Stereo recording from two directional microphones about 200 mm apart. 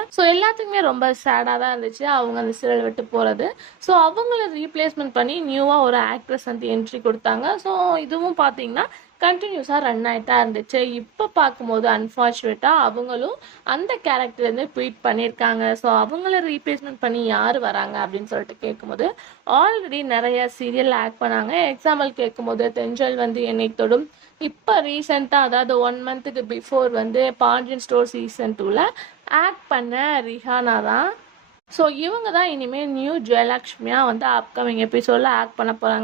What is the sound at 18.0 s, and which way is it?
A woman's voice, 20° right (ahead or behind).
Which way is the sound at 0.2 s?
30° right (ahead or behind).